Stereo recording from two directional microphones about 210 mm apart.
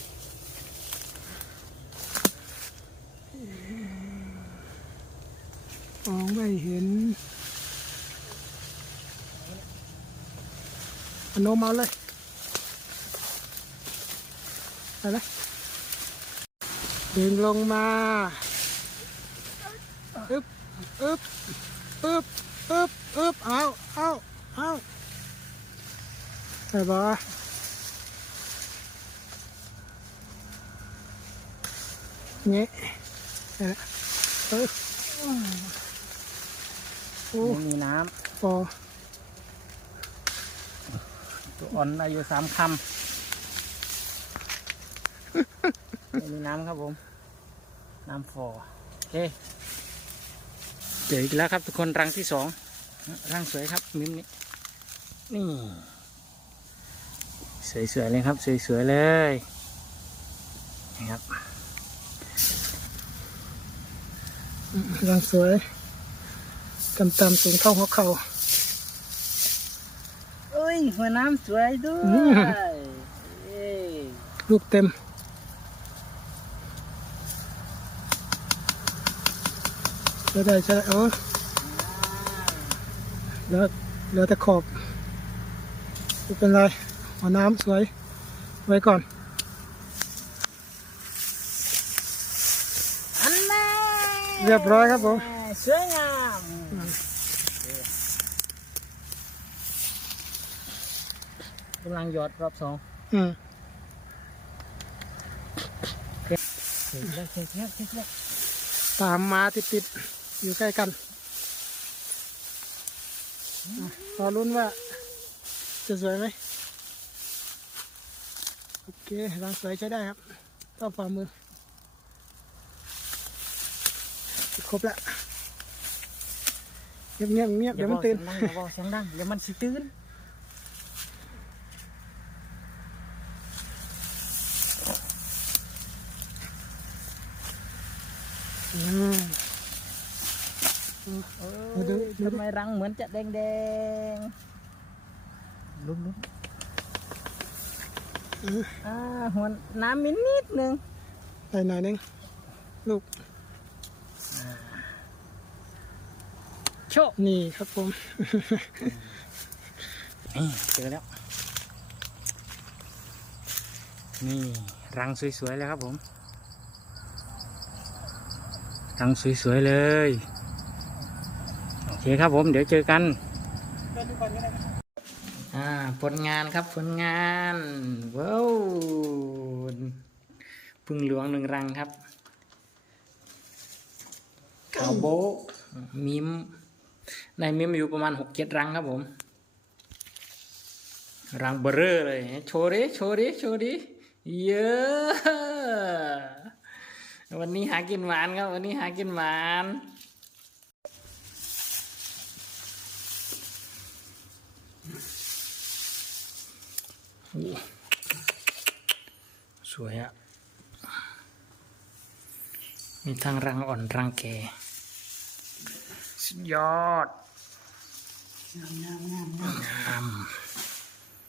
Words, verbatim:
มองไม่เห็นอโนมาเลยไปเลยดึงลงมาอึ๊บอึ๊บอึ๊บอึ๊บอึ๊บเอาเอาเอาไปบ่เนี่ยเออโอ้มีน้ำพอตัวอ่อนอายุสามคำไม่มีน้ำครับผมน้ำฟอโอเคเจออีกแล้วครับทุกคนรังที่สองรังสวยครับมิ้มนี่นี่สวยๆเลยครับสวยๆเลยนะครับรังสวยกำตำสูงเท่าหัวเข่าเอ้ยหัวน้ำสวยด้วยลูกเต็มจะได้ใช่เออแล้วเหลือแต่ขอบไม่เป็นไรหัวน้ำสวยไว้ก่อนอันนี้เรียบร้อยครับผมสวยงามกำลังหยอดรอบสองอืมเสร็จแล้วเสร็จแล้วเสร็จแล้วตามมาติดๆอยู่ใกล้กันรอลุ้นว่าจะสวยไหมโอเครังสวยใช้ได้ครับต่อฝ่ามือครบแล้วเงียบเงียบเงียบเดี๋ยวมันตื่นอย่าบอกเสียงดังเดี๋ยวมันสิตื่นทำไมรังเหมือนจะแดงแดงลุ้นลุ้นอ่าหัวน้ำมินิดนึงไปหน่อยนึงลูกโชคนี่ครับผมนี่เจอแล้วนี่รังสวยๆแล้วครับผมรังสวยๆเลยโอเคครับผมเดี๋ยวเจอกันอ่าผลงานครับผลงานว้าวพึ่งหลวงหนึ่งรังครับขาวโบมิมในมิมอยู่ประมาณหกเจ็ดรังครับผมรังเบอร์เรอเลยโชว์ดิโชว์ดิโชว์ดิเยอะวันนี้หากินหวานครับวันนี้หากินหวานสวยอะมีทั้งรังอ่อนรังแก่สุดยอดงามงามงามงาม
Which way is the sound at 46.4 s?
15° right (ahead or behind).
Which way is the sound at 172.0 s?
Centre (ahead or behind).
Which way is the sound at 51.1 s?
Centre (ahead or behind).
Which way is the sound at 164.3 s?
Centre (ahead or behind).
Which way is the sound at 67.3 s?
20° right (ahead or behind).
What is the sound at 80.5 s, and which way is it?
Speech, 5° right (ahead or behind).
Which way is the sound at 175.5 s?
Centre (ahead or behind).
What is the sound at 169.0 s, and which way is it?
Speech, centre (ahead or behind).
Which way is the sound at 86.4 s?
Centre (ahead or behind).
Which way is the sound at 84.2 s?
Centre (ahead or behind).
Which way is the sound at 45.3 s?
10° left (ahead or behind).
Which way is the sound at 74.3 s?
5° right (ahead or behind).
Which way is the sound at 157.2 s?
Centre (ahead or behind).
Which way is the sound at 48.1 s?
15° right (ahead or behind).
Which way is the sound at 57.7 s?
Centre (ahead or behind).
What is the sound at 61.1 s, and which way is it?
Speech, centre (ahead or behind).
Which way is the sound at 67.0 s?
5° right (ahead or behind).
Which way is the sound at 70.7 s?
5° right (ahead or behind).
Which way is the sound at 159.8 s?
5° right (ahead or behind).